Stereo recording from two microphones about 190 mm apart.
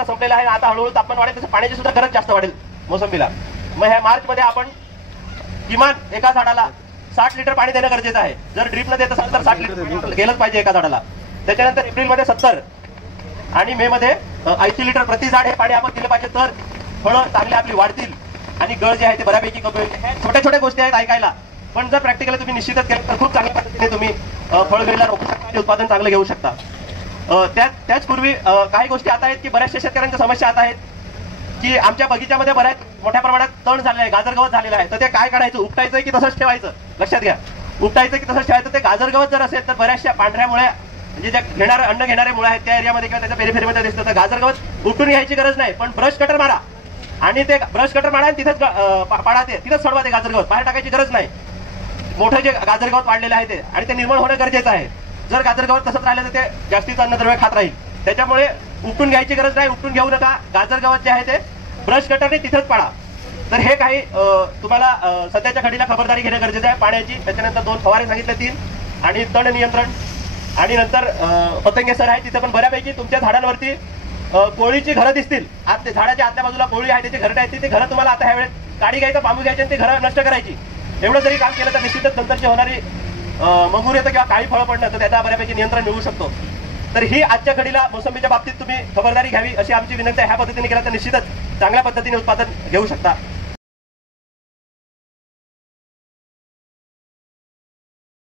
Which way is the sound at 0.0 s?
45° right (ahead or behind).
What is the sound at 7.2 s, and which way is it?
Speech, 45° right (ahead or behind).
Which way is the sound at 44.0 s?
50° right (ahead or behind).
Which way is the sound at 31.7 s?
50° right (ahead or behind).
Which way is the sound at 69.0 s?
50° right (ahead or behind).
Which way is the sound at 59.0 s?
50° right (ahead or behind).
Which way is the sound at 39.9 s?
45° right (ahead or behind).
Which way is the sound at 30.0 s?
50° right (ahead or behind).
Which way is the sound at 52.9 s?
50° right (ahead or behind).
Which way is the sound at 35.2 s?
50° right (ahead or behind).